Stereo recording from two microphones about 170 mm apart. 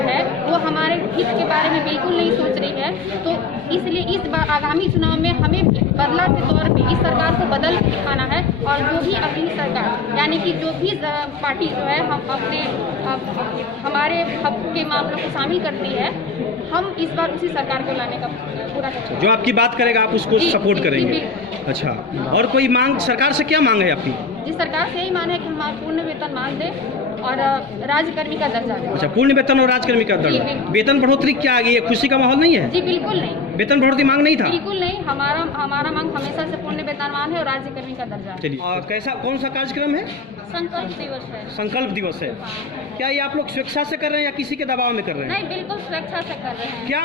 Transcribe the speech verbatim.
है वो हमारे हित के बारे में बिल्कुल नहीं सोच रही है। तो इसलिए इस बार आगामी चुनाव में हमें बदला के तौर पे इस सरकार को बदल दिखाना है और जो भी अपनी सरकार यानी कि जो भी पार्टी जो है हम अपने हमारे हक के मामलों को शामिल करती है, हम इस बार उसी सरकार को लाने का पूरा कोशिश। जो आपकी बात करेगा आप उसको सपोर्ट करेंगे? अच्छा, और कोई मांग सरकार से क्या मांग है आपकी? जी, सरकार से यही मांग है कि हम पूर्ण वेतन मांग दें और राजकर्मी का दर्जा दें। अच्छा, पूर्ण वेतन और राजकर्मी का दर्जा। वेतन बढ़ोतरी क्या आ गई है? खुशी का माहौल नहीं है? जी बिल्कुल नहीं, वेतन बढ़ोतरी मांग नहीं था? बिल्कुल नहीं, हमारा हमारा मांग हमेशा से पूर्ण वेतनमान है और राज्यकर्मी का दर्जा। चलिए, कैसा कौन सा कार्यक्रम है? संकल्प दिवस है। संकल्प दिवस है। क्या ये आप लोग स्वेच्छा से कर रहे हैं या किसी के दबाव में कर रहे हैं? नहीं, बिल्कुल स्वेच्छा से कर रहे हैं। क्या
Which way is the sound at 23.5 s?
85° right.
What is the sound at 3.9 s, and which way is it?
A woman's voice, 5° left (ahead or behind).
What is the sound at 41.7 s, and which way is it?
A man's voice, 65° right (ahead or behind).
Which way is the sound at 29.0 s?
90° right.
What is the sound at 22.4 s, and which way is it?
A man's voice, 90° right.